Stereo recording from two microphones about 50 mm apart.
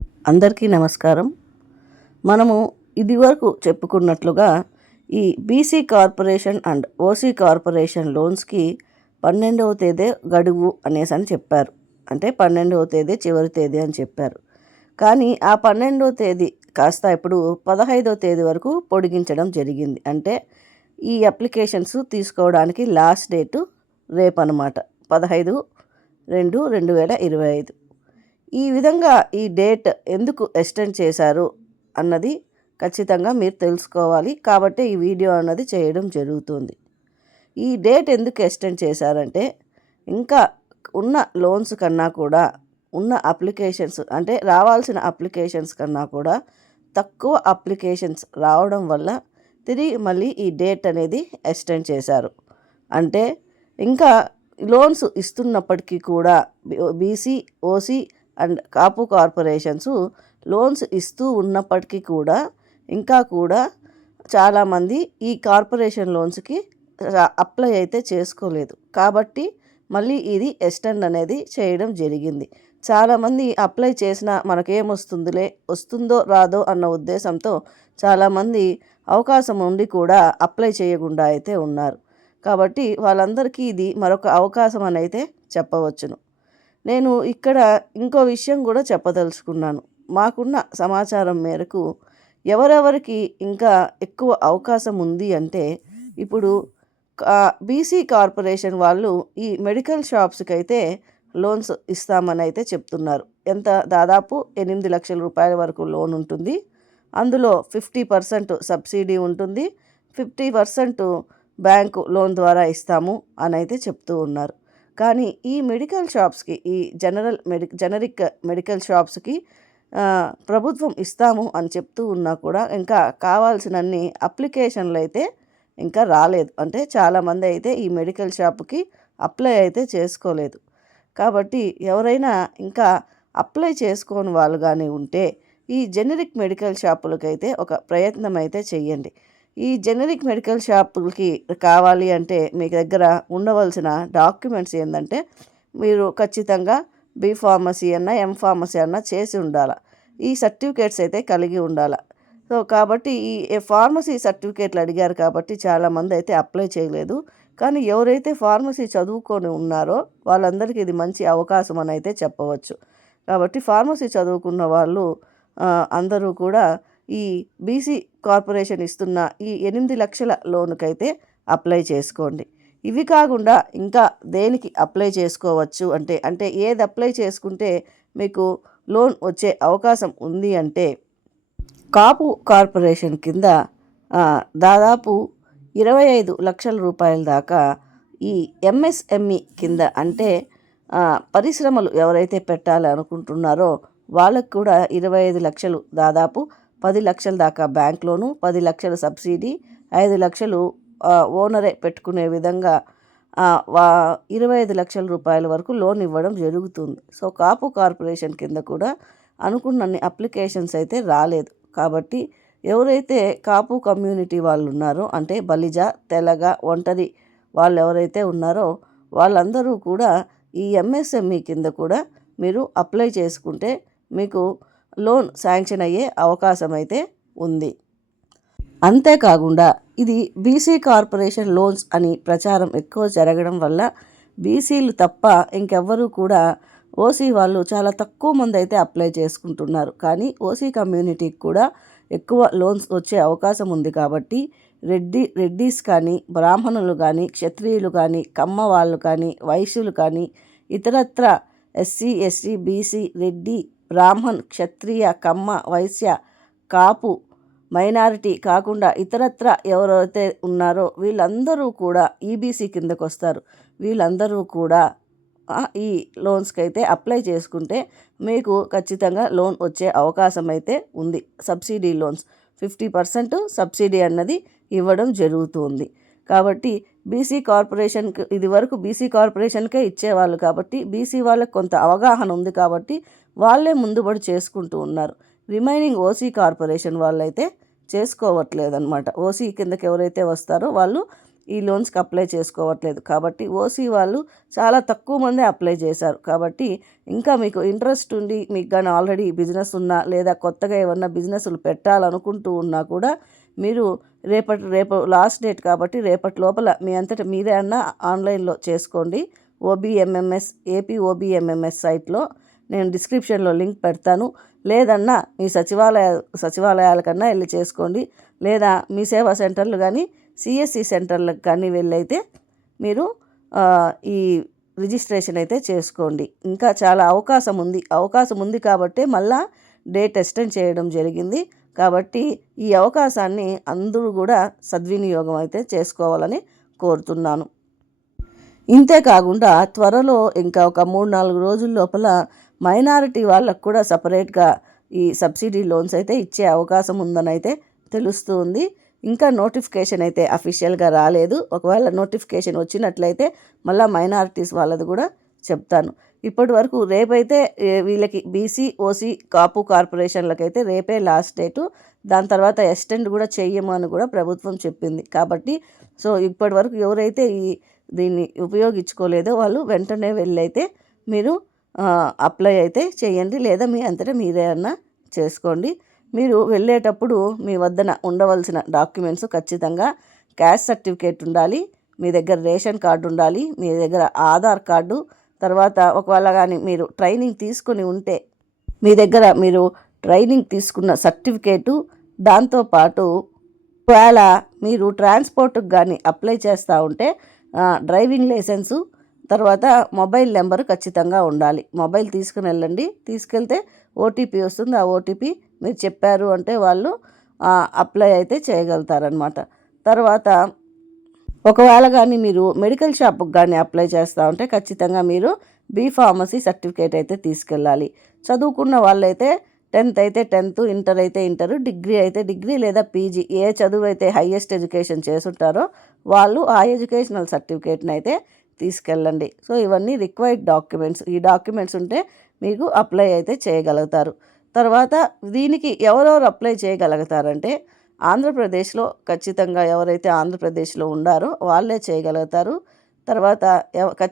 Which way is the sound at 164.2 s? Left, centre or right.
Right.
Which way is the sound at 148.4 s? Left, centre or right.
Right.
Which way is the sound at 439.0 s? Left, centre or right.
Centre.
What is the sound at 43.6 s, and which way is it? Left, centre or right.
A woman's voice, right.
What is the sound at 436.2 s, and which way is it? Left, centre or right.
Speech, left.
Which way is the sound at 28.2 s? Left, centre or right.
Right.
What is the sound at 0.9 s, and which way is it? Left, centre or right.
Speech, right.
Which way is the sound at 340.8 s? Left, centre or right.
Right.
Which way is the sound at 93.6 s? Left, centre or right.
Right.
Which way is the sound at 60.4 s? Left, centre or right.
Right.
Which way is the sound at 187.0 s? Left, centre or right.
Right.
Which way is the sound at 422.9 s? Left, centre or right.
Right.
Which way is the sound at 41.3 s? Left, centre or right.
Right.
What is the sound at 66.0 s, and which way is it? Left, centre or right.
Speech, right.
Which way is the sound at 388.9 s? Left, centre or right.
Right.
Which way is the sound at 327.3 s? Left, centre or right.
Right.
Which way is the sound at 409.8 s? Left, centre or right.
Right.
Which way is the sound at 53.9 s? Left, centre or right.
Right.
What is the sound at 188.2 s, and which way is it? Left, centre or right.
A woman's voice, right.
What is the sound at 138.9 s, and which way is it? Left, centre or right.
Speech, right.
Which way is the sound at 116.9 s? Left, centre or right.
Right.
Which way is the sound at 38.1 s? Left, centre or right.
Right.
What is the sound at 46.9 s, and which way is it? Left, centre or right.
Speech, right.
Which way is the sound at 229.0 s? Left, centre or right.
Right.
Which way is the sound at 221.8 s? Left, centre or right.
Right.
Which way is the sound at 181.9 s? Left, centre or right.
Right.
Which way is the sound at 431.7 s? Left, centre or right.
Centre.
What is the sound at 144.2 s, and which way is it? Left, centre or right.
A woman's voice, right.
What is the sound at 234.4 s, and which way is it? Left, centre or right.
Speech, right.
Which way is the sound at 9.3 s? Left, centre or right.
Centre.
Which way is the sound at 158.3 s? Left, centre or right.
Right.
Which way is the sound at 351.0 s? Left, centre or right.
Right.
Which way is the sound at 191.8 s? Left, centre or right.
Right.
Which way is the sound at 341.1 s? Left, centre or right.
Right.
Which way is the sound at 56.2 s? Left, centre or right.
Right.